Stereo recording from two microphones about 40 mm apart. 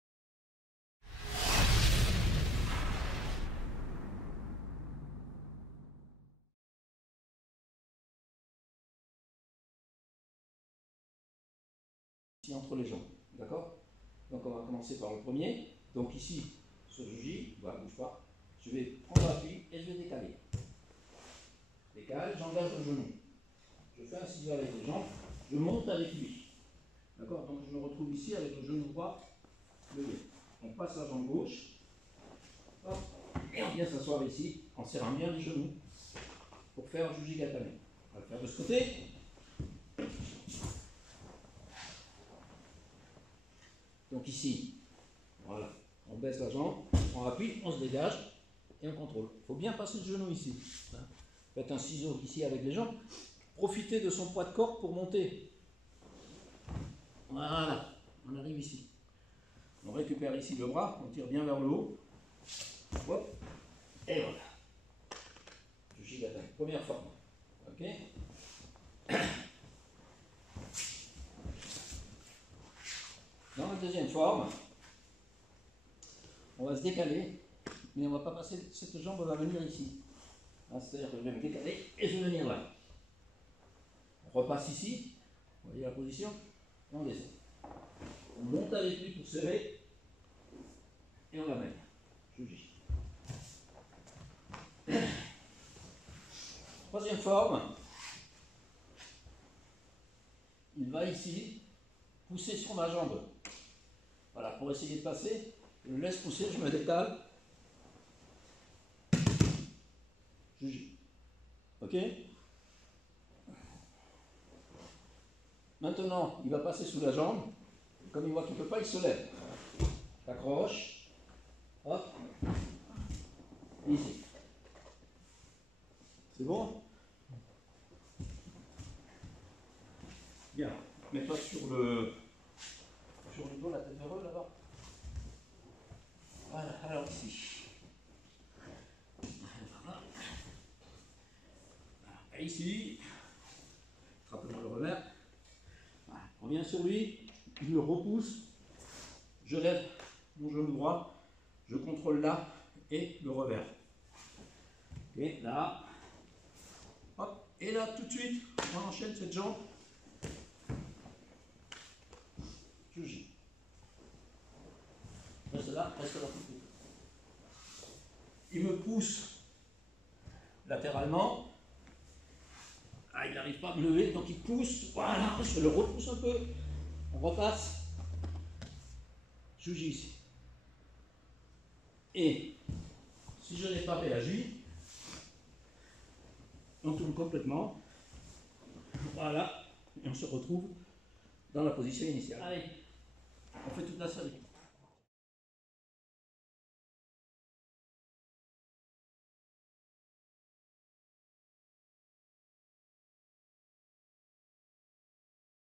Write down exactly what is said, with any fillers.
Entre les jambes, d'accord? Donc on va commencer par le premier. Donc ici, sur le J, voilà, bouge pas. Je vais prendre l'appui et je vais décaler. Décale, j'engage le genou. Je fais un ciseau avec les jambes, je monte avec lui. D'accord? Donc je me retrouve ici avec le genou droit levé. On passe la jambe gauche. Hop, et on vient s'asseoir ici en serrant bien les genoux pour faire un Juji Gatame. On va le faire de ce côté. Donc ici, voilà, on baisse la jambe, on appuie, on se dégage et on contrôle. Il faut bien passer le genou ici. Faites un ciseau ici avec les jambes. Profitez de son poids de corps pour monter. Voilà, on arrive ici. On récupère ici le bras, on tire bien vers le haut. Hop, et voilà. Juji Gatame, première forme. Ok. Dans la deuxième forme, on va se décaler, mais on ne va pas passer, cette jambe va venir ici. C'est-à-dire que je vais me décaler et je vais venir là. On repasse ici, vous voyez la position, et on descend. On monte avec lui pour serrer, et on l'amène. Juji. Troisième forme, il va ici pousser sur ma jambe. Voilà, pour essayer de passer, je le laisse pousser, je me décale. Juji. Ok? Maintenant, il va passer sous la jambe. Comme il voit qu'il ne peut pas, il se lève. J'accroche. Hop. Ici. C'est bon? Bien. Mets-toi sur le, sur le dos, la tête vers eux, là-bas. Voilà, alors ici. Voilà. Et ici. Attrape-moi le revers. Voilà. On revient sur lui, je le repousse, je lève mon genou droit, je contrôle là et le revers. Ok, là. Hop. Et là, tout de suite, on enchaîne cette jambe. Juji. Reste là, reste là. Il me pousse latéralement. Ah, il n'arrive pas à me lever, donc il pousse. Voilà, je le repousse un peu. On repasse. Juji ici. Et si je n'ai pas réagi, on tourne complètement. Voilà. Et on se retrouve dans la position initiale. Allez, on fait toute la série.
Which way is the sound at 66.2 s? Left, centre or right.
Centre.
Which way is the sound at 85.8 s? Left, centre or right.
Centre.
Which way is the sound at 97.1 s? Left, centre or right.
Centre.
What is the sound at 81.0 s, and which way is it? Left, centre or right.
Speech, centre.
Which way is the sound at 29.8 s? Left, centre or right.
Centre.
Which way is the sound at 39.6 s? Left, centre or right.
Centre.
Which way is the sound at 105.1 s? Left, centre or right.
Centre.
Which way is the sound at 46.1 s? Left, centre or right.
Centre.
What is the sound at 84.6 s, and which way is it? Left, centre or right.
A man's voice, right.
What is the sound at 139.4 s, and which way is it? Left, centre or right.
Dog, centre.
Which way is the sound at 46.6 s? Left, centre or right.
Centre.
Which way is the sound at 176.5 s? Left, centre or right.
Centre.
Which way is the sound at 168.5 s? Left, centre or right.
Centre.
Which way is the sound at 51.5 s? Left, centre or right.
Centre.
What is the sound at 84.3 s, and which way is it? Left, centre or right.
A man's voice, centre.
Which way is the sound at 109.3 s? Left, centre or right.
Centre.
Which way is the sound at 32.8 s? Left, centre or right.
Centre.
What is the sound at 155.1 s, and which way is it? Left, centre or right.
Speech, centre.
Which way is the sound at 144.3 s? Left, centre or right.
Centre.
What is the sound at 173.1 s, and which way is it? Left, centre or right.
Speech, centre.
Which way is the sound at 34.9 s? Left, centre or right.
Centre.